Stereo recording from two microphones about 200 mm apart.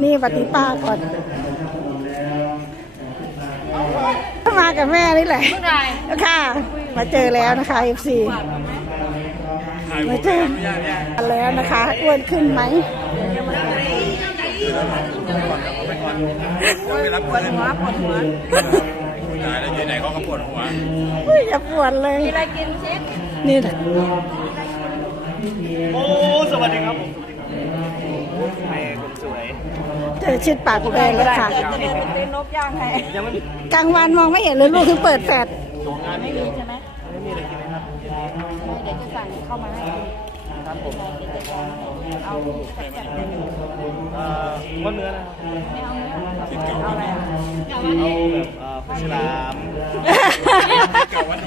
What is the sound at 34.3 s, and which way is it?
Speech, 20° left (ahead or behind).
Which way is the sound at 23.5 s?
Centre (ahead or behind).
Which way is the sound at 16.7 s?
10° right (ahead or behind).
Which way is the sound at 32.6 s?
10° left (ahead or behind).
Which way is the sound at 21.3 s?
10° right (ahead or behind).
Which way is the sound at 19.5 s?
5° left (ahead or behind).